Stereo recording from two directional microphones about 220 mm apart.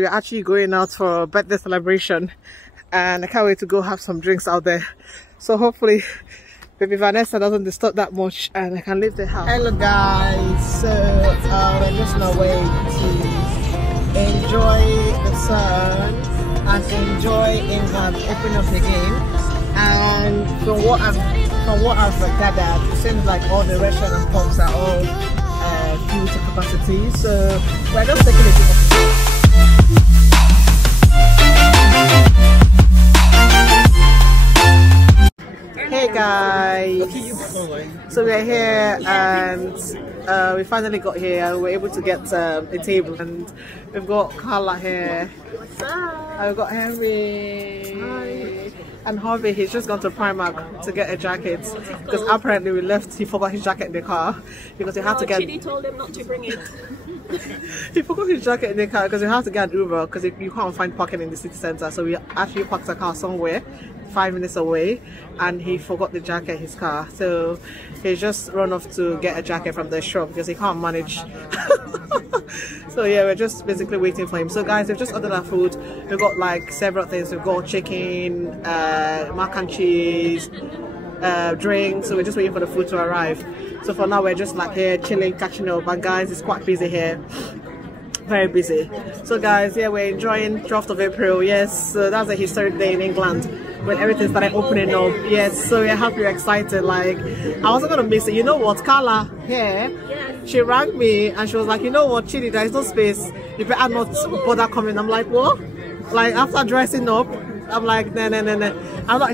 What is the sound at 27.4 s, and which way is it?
Music, centre (ahead or behind).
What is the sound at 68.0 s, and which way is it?
Speech, 10° right (ahead or behind).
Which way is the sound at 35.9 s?
10° right (ahead or behind).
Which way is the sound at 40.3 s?
10° right (ahead or behind).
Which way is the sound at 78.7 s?
5° left (ahead or behind).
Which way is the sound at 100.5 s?
5° right (ahead or behind).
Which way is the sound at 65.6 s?
10° right (ahead or behind).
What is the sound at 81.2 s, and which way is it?
Speech, 10° right (ahead or behind).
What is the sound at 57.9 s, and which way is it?
Speech, 10° right (ahead or behind).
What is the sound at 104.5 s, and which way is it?
A man's voice, 10° right (ahead or behind).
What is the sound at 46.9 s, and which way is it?
Music, 20° left (ahead or behind).